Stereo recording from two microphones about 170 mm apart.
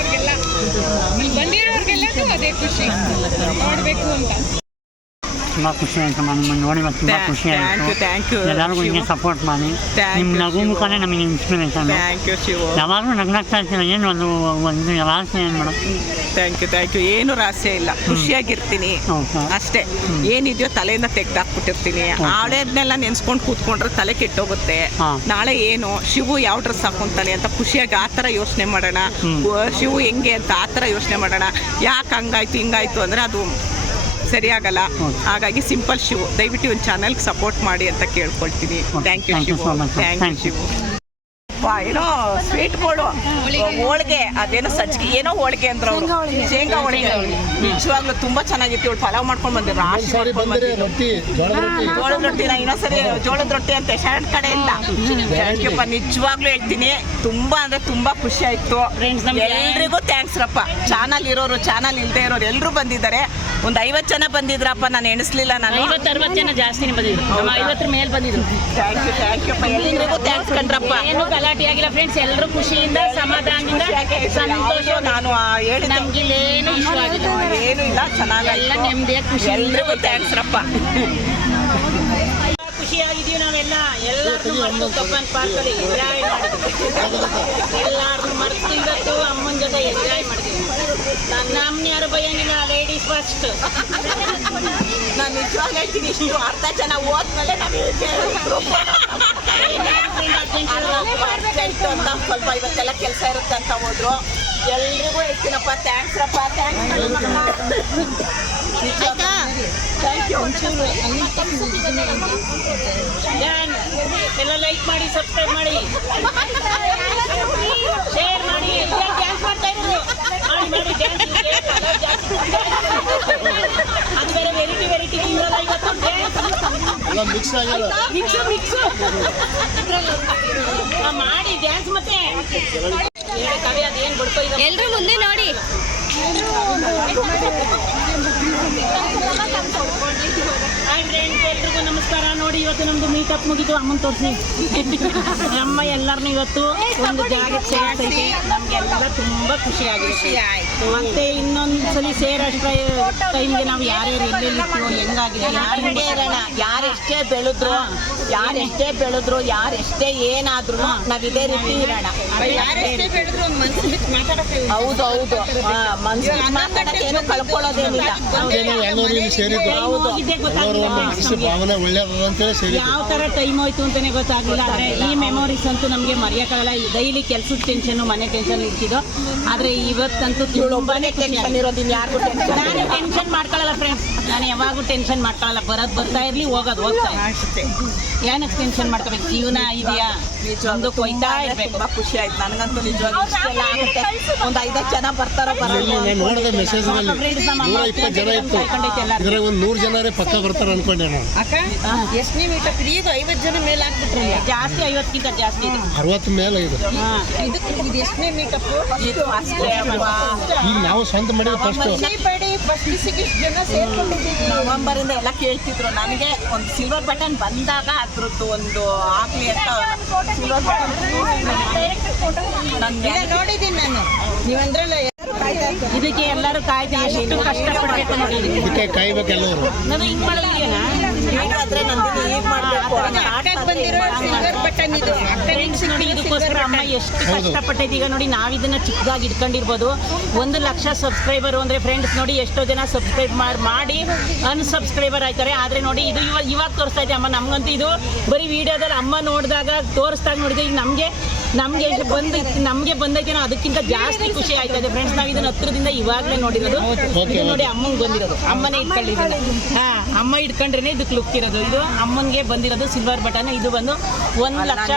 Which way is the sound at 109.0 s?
25° right (ahead or behind).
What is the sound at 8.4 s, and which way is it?
Speech, 5° left (ahead or behind).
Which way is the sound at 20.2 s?
20° right (ahead or behind).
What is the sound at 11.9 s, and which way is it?
Speech, 20° right (ahead or behind).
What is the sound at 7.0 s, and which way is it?
Speech, 20° right (ahead or behind).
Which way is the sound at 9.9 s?
15° right (ahead or behind).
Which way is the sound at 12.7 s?
5° left (ahead or behind).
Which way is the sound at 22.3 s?
15° right (ahead or behind).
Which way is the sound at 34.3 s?
15° right (ahead or behind).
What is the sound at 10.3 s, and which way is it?
Speech, 5° left (ahead or behind).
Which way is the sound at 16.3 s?
25° right (ahead or behind).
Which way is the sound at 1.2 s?
65° right (ahead or behind).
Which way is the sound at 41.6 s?
5° right (ahead or behind).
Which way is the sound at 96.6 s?
25° right (ahead or behind).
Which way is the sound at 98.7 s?
90° right.